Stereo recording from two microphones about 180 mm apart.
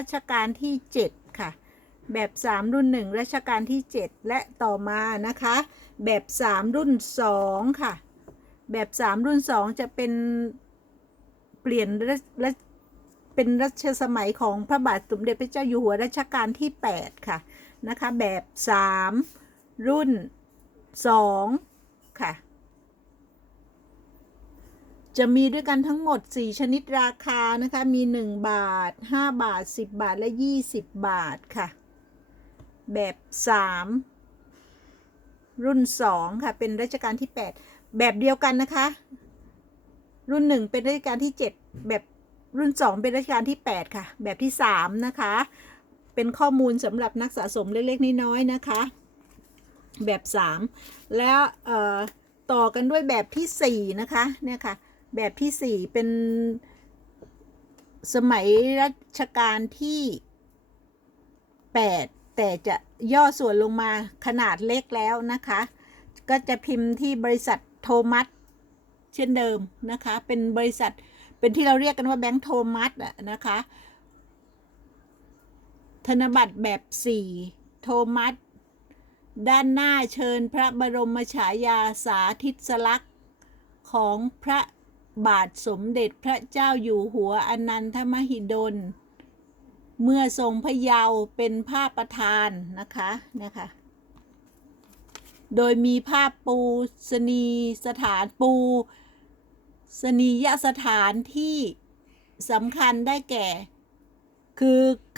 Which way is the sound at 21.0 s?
15° right (ahead or behind).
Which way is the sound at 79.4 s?
40° right (ahead or behind).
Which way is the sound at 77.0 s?
25° right (ahead or behind).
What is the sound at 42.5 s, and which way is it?
A woman's voice, 15° right (ahead or behind).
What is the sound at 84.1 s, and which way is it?
A woman's voice, 35° right (ahead or behind).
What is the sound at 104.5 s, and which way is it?
Speech, 25° right (ahead or behind).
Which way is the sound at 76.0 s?
40° right (ahead or behind).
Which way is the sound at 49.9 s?
35° right (ahead or behind).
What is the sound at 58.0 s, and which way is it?
A woman's voice, 20° right (ahead or behind).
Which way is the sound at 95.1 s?
30° right (ahead or behind).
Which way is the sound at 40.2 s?
20° right (ahead or behind).